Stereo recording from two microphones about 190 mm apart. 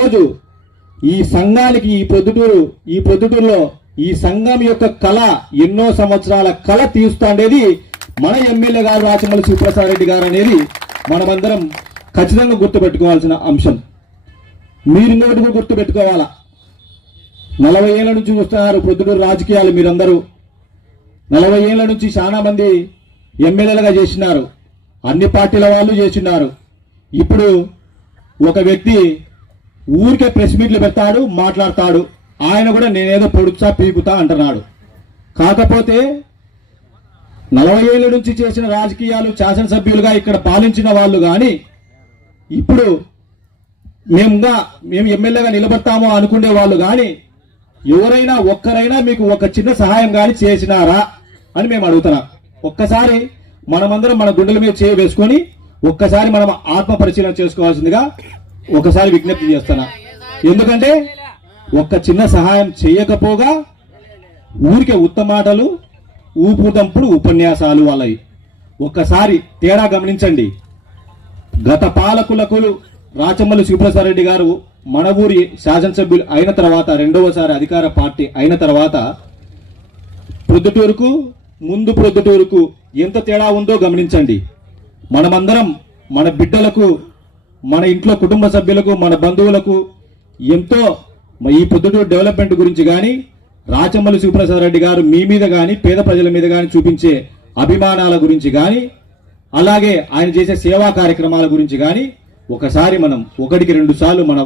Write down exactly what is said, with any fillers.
రోజు ఈ సంఘానికి ఈ ప్రొద్దుటూరు ఈ ప్రొద్దుటూరులో ఈ సంఘం యొక్క కళ ఎన్నో సంవత్సరాల కళ తీరుస్తా అనేది మన ఎమ్మెల్యే గారు రాచమల్లి శివప్రసాద్ రెడ్డి గారు అనేది మనమందరం ఖచ్చితంగా గుర్తుపెట్టుకోవాల్సిన అంశం. మీరు ఇంకొకటి కూడా గుర్తుపెట్టుకోవాలా, నలభై ఏళ్ల నుంచి చూస్తున్నారు ప్రొద్దుటూరు రాజకీయాలు. మీరందరూ నలభై ఏళ్ల నుంచి చాలా మంది ఎమ్మెల్యేలుగా చేసినారు, అన్ని పార్టీల వాళ్ళు చేసినారు. ఇప్పుడు ఒక వ్యక్తి ఊరికే ప్రెస్ మీట్లు పెడతాడు, మాట్లాడతాడు. ఆయన కూడా నేనేదో పొడుచా పీకుతా అంటున్నాడు. కాకపోతే నలభై ఏళ్ళ నుంచి చేసిన రాజకీయాలు, శాసనసభ్యులుగా ఇక్కడ పాలించిన వాళ్ళు కానీ ఇప్పుడు మేముగా మేము ఎమ్మెల్యేగా నిలబడతామో అనుకునే వాళ్ళు కానీ ఎవరైనా ఒక్కరైనా మీకు ఒక చిన్న సహాయం కానీ చేసినారా అని మేము అడుగుతున్నాం. ఒక్కసారి మనమందరం మన గుండెల మీద చేయి వేసుకొని ఒక్కసారి మనం ఆత్మ పరిశీలన చేసుకోవాల్సిందిగా ఒకసారి విజ్ఞప్తి చేస్తున్నా. ఎందుకంటే ఒక్క చిన్న సహాయం చేయకపోగా ఊరికే ఉత్త మాటలు, ఊపుదంపుడు ఉపన్యాసాలు వాళ్ళవి. ఒక్కసారి తేడా గమనించండి. గత పాలకులకు రాచమల్లి శివప్రసాద్ రెడ్డి గారు మన ఊరి శాసనసభ్యులు అయిన తర్వాత, రెండవసారి అధికార పార్టీ అయిన తర్వాత ప్రొద్దుటూరుకు ముందు ప్రొద్దుటూరుకు ఎంత తేడా ఉందో గమనించండి. మనమందరం మన బిడ్డలకు, మన ఇంట్లో కుటుంబ సభ్యులకు, మన బంధువులకు ఎంతో ఈ ప్రొద్దుటూరు డెవలప్మెంట్ గురించి కానీ రాచమల్లి శివప్రసాద్ రెడ్డి గారు మీ మీద కానీ పేద ప్రజల మీద కానీ చూపించే అభిమానాల గురించి కానీ అలాగే ఆయన చేసే సేవా కార్యక్రమాల గురించి కానీ ఒకసారి మనం ఒకటికి రెండు సార్లు మన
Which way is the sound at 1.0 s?
65° left (ahead or behind).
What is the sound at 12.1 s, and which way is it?
Speech, 65° left (ahead or behind).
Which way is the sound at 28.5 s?
65° left (ahead or behind).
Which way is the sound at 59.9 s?
40° left (ahead or behind).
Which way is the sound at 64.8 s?
65° left (ahead or behind).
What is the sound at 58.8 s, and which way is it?
A man's voice, 60° left (ahead or behind).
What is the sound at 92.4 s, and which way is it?
A man's voice, 65° left (ahead or behind).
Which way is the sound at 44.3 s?
65° left (ahead or behind).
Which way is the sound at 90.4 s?
65° left (ahead or behind).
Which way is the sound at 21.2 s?
65° left (ahead or behind).